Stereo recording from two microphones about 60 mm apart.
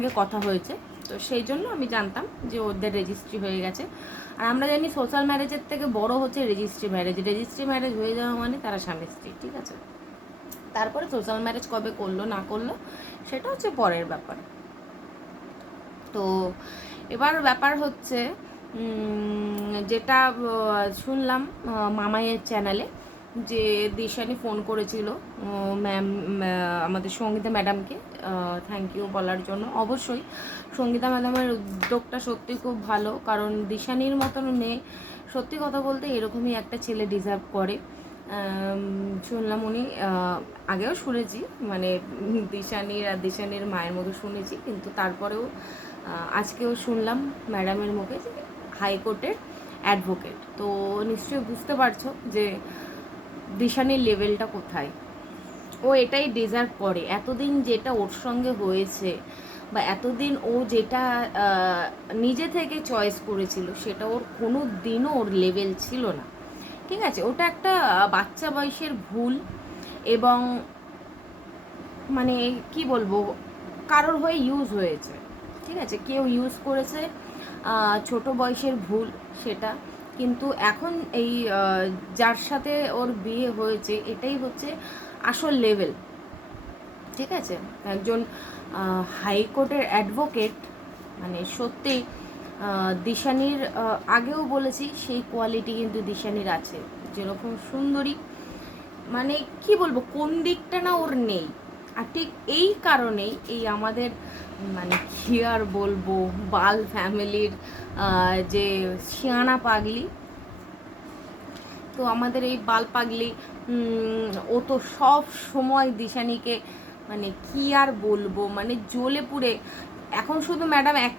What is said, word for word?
কথা হয়েছে, তো সেই জন্য আমি জানতাম যে ওদের রেজিস্ট্রি হয়ে গেছে। আর আমরা জানি সোশ্যাল ম্যারেজের থেকে বড় হচ্ছে রেজিস্ট্রি ম্যারেজ। রেজিস্ট্রি ম্যারেজ হয়ে যাওয়া মানে তারা স্বামী স্ত্রী, ঠিক আছে। তারপরে সোশ্যাল ম্যারেজ কবে করলো না করলো সেটা হচ্ছে পরের ব্যাপার। তো এবার ব্যাপার হচ্ছে যেটা শুনলাম মামাইয়ের চ্যানেলে, যে দিশানি ফোন করেছিল ম্যাম আমাদের সঙ্গীতা ম্যাডামকে থ্যাংক ইউ বলার জন্য। অবশ্যই সঙ্গীতা ম্যাডামের উদ্যোগটা সত্যি খুব ভালো, কারণ দিশানির মতন মেয়ে সত্যি কথা বলতে এরকমই একটা ছেলে ডিজার্ভ করে। শুনলাম উনি, আগেও শুনেছি মানে দিশানির আর দিশানির মায়ের মুখে শুনেছি, কিন্তু তারপরেও আজকেও শুনলাম ম্যাডামের মুখে যে হাইকোর্টের অ্যাডভোকেট। তো নিশ্চয়ই বুঝতে পারছো যে দিশানির লেভেলটা কোথায়। ও এটাই ডিজার্ভ করে। এতদিন যেটা ওর সঙ্গে হয়েছে বা এতদিন ও যেটা নিজে থেকে চয়েস করেছিল সেটা ওর কোনো দিনও ওর লেভেল ছিল না, ঠিক আছে। ওটা একটা বাচ্চা বয়সের ভুল, এবং মানে কি বলবো কারোর হয়ে ইউজ হয়েছে, ঠিক আছে। কেউ ইউজ করেছে, ছোট বয়সের ভুল সেটা। কিন্তু এখন এই যার সাথে ওর বিয়ে হয়েছে এটাই হচ্ছে আসল লেভেল, ঠিক আছে। একজন হাইকোর্টের অ্যাডভোকেট মানে সত্যি দিশানির, আগেও বলেছি সেই কোয়ালিটি কিন্তু দিশানির আছে, যেরকম সুন্দরী মানে কি বলবো কোন দিকটা না ওর নেই। আর ঠিক এই কারণেই এই আমাদের মানে কি আর বলবো বাল ফ্যামিলির যে শিয়ানা পাগলি, তো আমাদের এই বাল পাগলি ও তো সব সময় দিশানিকে মানে কি আর বলবো মানে জ্বলে পুড়ে। এখন শুধু ম্যাডাম এক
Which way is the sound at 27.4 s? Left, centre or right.
Left.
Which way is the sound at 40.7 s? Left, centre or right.
Left.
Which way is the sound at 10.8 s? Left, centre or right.
Left.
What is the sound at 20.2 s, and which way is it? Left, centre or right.
A woman's voice, left.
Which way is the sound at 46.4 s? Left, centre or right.
Left.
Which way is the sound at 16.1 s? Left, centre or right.
Left.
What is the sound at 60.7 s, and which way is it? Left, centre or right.
A woman's voice, left.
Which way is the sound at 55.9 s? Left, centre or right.
Centre.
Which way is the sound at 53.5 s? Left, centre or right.
Left.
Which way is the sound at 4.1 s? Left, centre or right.
Left.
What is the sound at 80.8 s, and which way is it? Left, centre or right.
A woman's voice, left.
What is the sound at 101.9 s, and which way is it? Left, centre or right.
A woman's voice, left.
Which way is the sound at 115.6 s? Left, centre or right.
Left.